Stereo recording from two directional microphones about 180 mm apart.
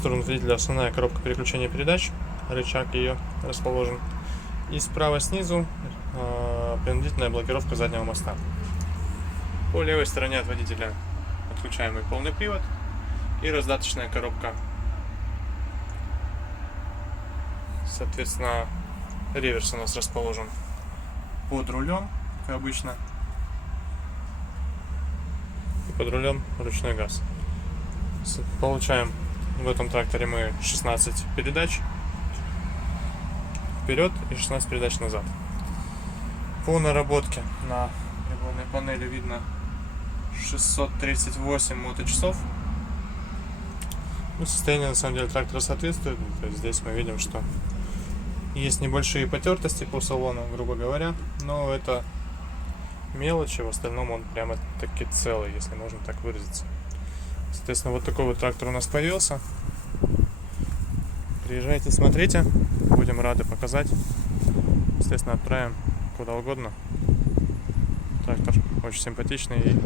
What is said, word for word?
Струн-двигателя основная коробка переключения передач, рычаг ее расположен. И справа снизу э, принудительная блокировка заднего моста. По левой стороне от водителя отключаемый полный привод и раздаточная коробка. Соответственно, реверс у нас расположен под рулем, как обычно. И под рулем ручной газ. Получаем в этом тракторе мы шестнадцать передач вперед и шестнадцать передач назад. По наработке на приборной панели видно шестьсот тридцать восемь моточасов. Ну, состояние на самом деле трактора соответствует. То есть здесь мы видим, что есть небольшие потертости по салону, грубо говоря, но это мелочи, в остальном он прямо таки целый, если можно так выразиться. Соответственно, вот такой вот трактор у нас появился. Приезжайте, смотрите, будем рады показать. Естественно, отправим куда угодно. Трактор очень симпатичный и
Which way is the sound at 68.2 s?
Centre (ahead or behind).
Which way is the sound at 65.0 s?
Centre (ahead or behind).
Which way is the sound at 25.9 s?
5° left (ahead or behind).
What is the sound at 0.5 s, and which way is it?
Speech, 20° left (ahead or behind).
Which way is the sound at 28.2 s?
5° left (ahead or behind).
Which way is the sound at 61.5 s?
10° left (ahead or behind).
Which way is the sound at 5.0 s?
15° left (ahead or behind).